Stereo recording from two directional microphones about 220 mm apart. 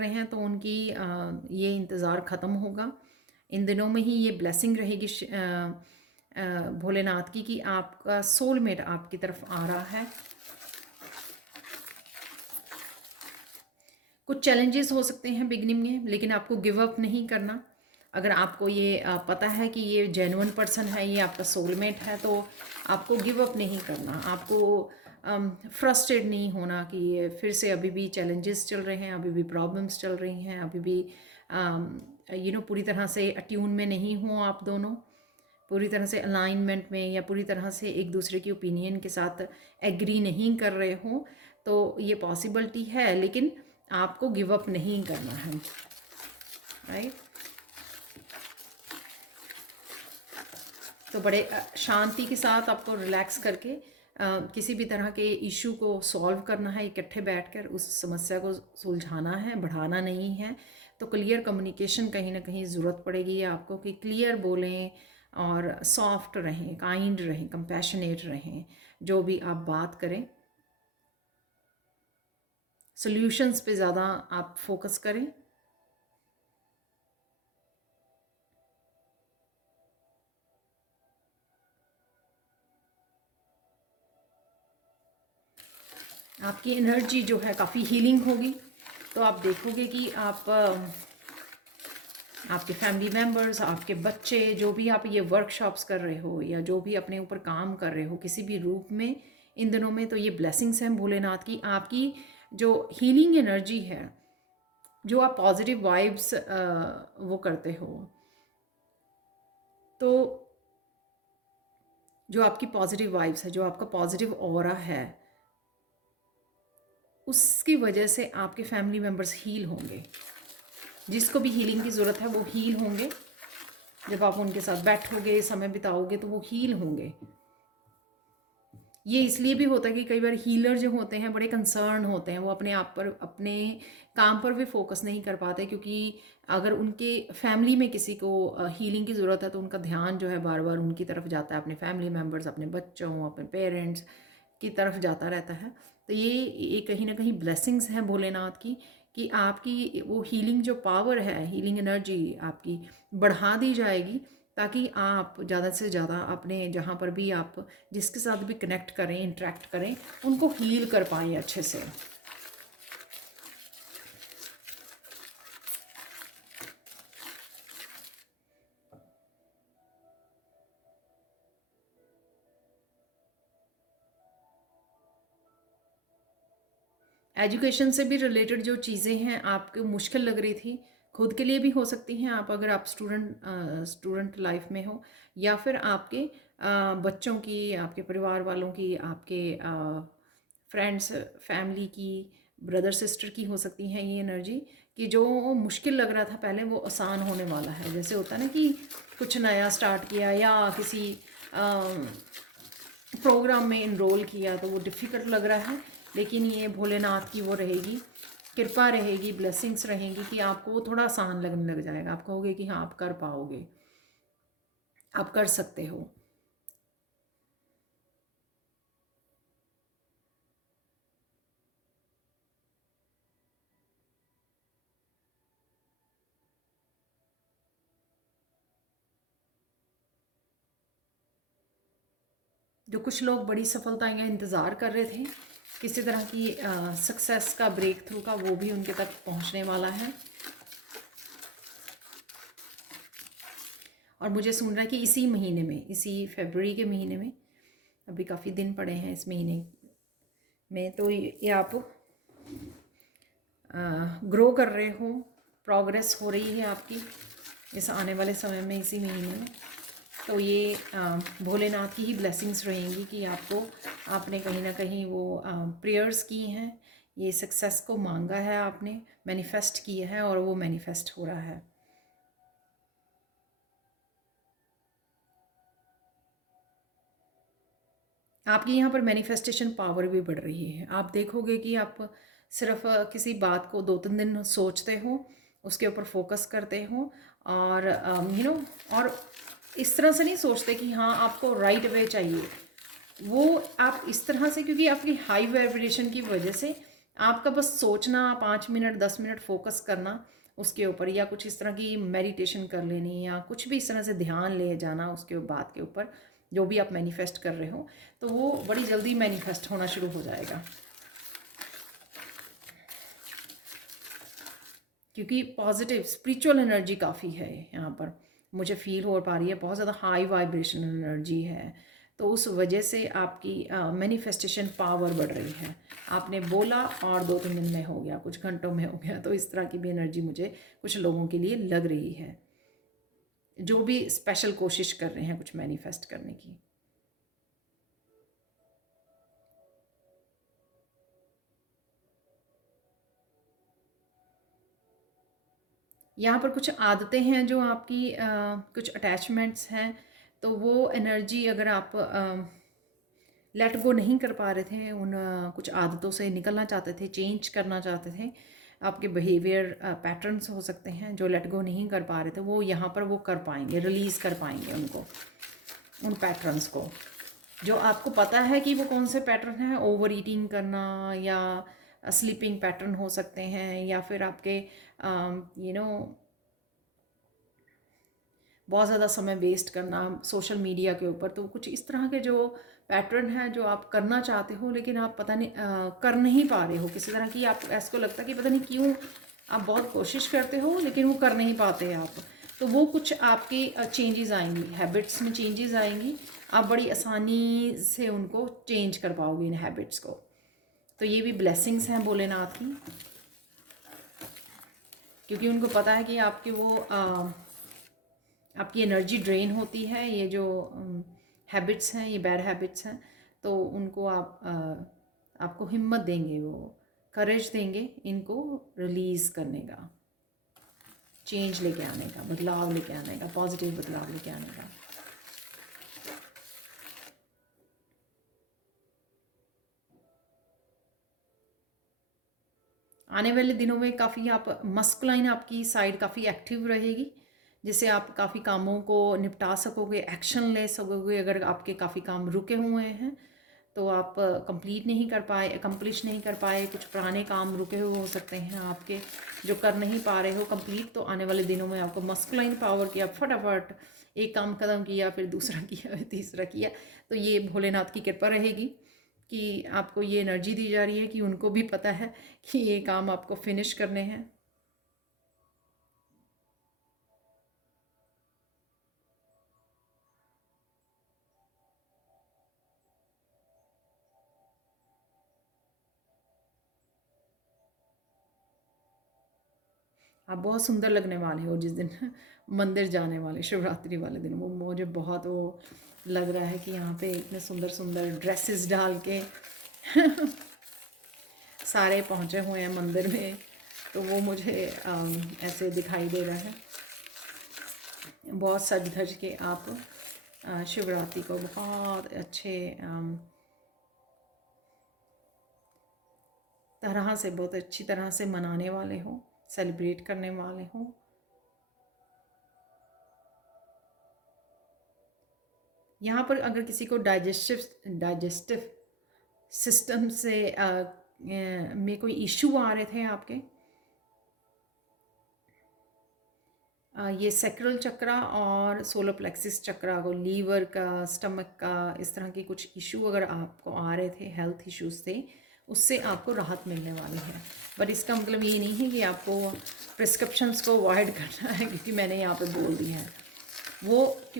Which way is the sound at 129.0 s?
55° right (ahead or behind).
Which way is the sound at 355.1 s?
55° right (ahead or behind).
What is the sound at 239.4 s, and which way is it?
A woman's voice, 55° right (ahead or behind).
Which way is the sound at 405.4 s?
55° right (ahead or behind).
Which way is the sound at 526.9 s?
55° right (ahead or behind).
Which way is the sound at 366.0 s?
55° right (ahead or behind).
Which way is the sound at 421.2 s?
55° right (ahead or behind).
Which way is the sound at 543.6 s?
Centre (ahead or behind).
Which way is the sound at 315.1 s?
55° right (ahead or behind).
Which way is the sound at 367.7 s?
60° right (ahead or behind).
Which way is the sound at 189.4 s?
55° right (ahead or behind).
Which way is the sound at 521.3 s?
55° right (ahead or behind).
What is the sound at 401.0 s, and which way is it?
Speech, 55° right (ahead or behind).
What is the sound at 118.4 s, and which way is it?
Speech, 55° right (ahead or behind).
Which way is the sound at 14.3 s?
55° right (ahead or behind).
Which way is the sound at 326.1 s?
55° right (ahead or behind).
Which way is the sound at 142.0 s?
55° right (ahead or behind).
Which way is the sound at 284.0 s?
55° right (ahead or behind).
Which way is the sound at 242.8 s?
5° left (ahead or behind).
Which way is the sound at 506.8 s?
55° right (ahead or behind).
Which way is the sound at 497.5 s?
5° right (ahead or behind).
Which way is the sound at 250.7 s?
45° right (ahead or behind).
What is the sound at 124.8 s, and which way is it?
Speech, 55° right (ahead or behind).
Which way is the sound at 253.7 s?
55° right (ahead or behind).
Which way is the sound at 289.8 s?
55° right (ahead or behind).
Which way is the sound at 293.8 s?
55° right (ahead or behind).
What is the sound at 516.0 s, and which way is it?
Speech, 55° right (ahead or behind).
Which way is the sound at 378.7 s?
55° right (ahead or behind).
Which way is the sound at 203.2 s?
55° right (ahead or behind).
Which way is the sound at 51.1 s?
55° right (ahead or behind).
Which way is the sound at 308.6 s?
55° right (ahead or behind).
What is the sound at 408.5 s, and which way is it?
A woman's voice, 55° right (ahead or behind).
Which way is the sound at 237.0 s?
55° right (ahead or behind).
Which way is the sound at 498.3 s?
55° right (ahead or behind).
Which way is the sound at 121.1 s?
55° right (ahead or behind).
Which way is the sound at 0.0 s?
55° right (ahead or behind).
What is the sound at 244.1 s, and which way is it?
A woman's voice, 55° right (ahead or behind).